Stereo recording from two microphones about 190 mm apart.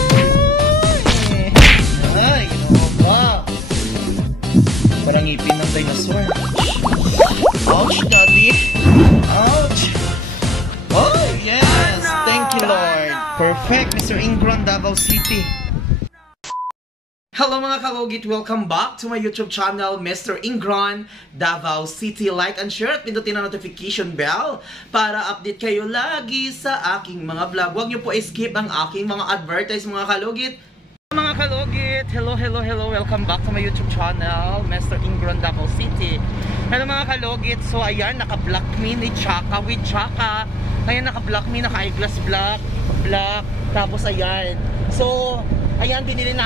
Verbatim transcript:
Ay, ginawa ba? Parang ngipin ng dinosaur. Ouch, Daddy. Ouch. Oh, yes. Thank you, Lord. Perfect, Mister Ingron, Davao City. Hello mga kalugit! Welcome back to my YouTube channel, Mister Ingron, Davao City. Like and share at pindutin ang notification bell para update kayo lagi sa aking mga vlog. Huwag niyo po skip ang aking mga advertise mga kalugit. Mga kalugit! Hello, hello, hello! Welcome back to my YouTube channel, Mister Ingron, Davao City. Hello mga kalugit! So ayan, naka-black me ni Chaka with Chaka. Ayan, naka-black me, naka-eyeglass black, black. Tapos ayan. So, ayan, binili na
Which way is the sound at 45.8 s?
20° right (ahead or behind).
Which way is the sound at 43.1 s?
15° right (ahead or behind).